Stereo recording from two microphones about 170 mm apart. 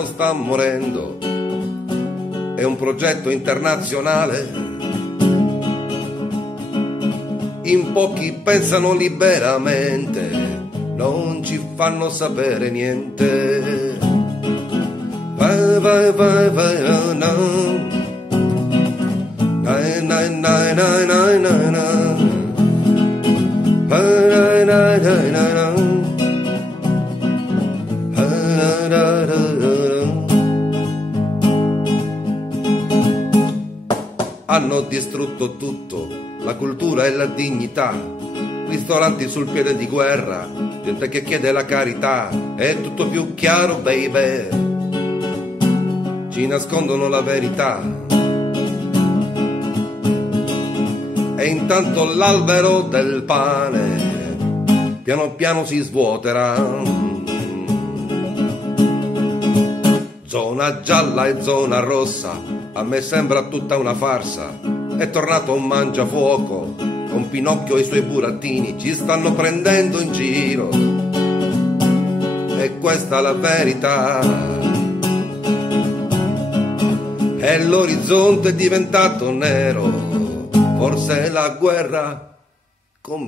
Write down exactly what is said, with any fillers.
Sta morendo, è un progetto internazionale, in pochi pensano liberamente, non ci fanno sapere niente. Vai vai vai vai oh no. Nai nai nai nai nai nai nai. Nai nai nai nai nai. Hanno distrutto tutto, la cultura e la dignità, ristoranti sul piede di guerra, gente che chiede la carità, è tutto più chiaro baby, ci nascondono la verità. E intanto l'albero del pane piano piano si svuoterà. Zona gialla e zona rossa, a me sembra tutta una farsa. È tornato un mangiafuoco, con Pinocchio e i suoi burattini ci stanno prendendo in giro. E questa è la verità. E l'orizzonte è diventato nero, forse la guerra comincia.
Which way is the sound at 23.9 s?
10° right (ahead or behind).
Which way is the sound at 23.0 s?
25° left (ahead or behind).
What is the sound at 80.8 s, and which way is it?
Music, 10° right (ahead or behind).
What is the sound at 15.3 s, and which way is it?
Music, 10° right (ahead or behind).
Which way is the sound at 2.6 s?
10° right (ahead or behind).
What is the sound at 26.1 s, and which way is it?
Music, 25° left (ahead or behind).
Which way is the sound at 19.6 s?
5° right (ahead or behind).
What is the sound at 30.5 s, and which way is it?
Music, 25° left (ahead or behind).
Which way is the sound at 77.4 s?
5° right (ahead or behind).